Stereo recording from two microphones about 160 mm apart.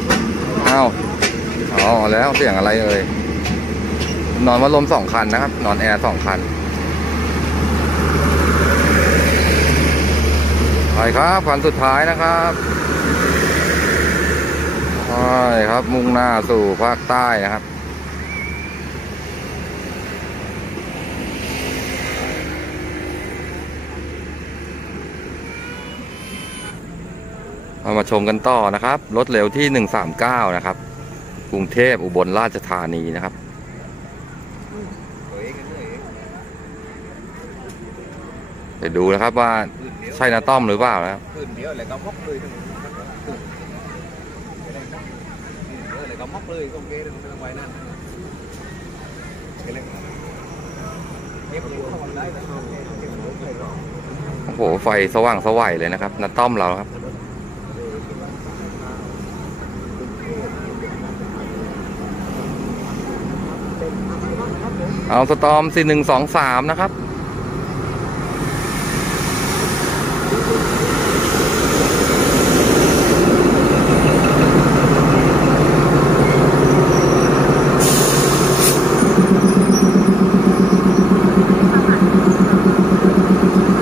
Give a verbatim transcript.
อ้าวอ๋อแล้วเสียงอะไรเอ่ยนอนวัดลมสองคันนะครับนอนแอร์สองคันไปครับคันสุดท้ายนะครับใช่ครับมุ่งหน้าสู่ภาคใต้นะครับเอามาชมกันต่อนะครับรถเร็วที่หนึ่งสามเก้านะครับกรุงเทพอุบลราชธานีนะครับไปดูนะครับว่าใช่นาต้อมหรือเปล่านะครับโอ้โหไฟสว่างสวัยเลยนะครับนาต้อมเราครับเอาสตอมสี่หนึ่งสองสามนะครับ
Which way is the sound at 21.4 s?
50° left (ahead or behind).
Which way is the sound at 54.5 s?
5° left (ahead or behind).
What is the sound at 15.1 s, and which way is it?
Speech, 5° left (ahead or behind).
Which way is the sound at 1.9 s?
20° left (ahead or behind).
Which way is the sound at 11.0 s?
10° left (ahead or behind).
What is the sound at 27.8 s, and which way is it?
Speech, 5° left (ahead or behind).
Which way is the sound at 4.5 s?
20° left (ahead or behind).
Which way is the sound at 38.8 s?
5° left (ahead or behind).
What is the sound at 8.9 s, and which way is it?
Vehicle, 60° left (ahead or behind).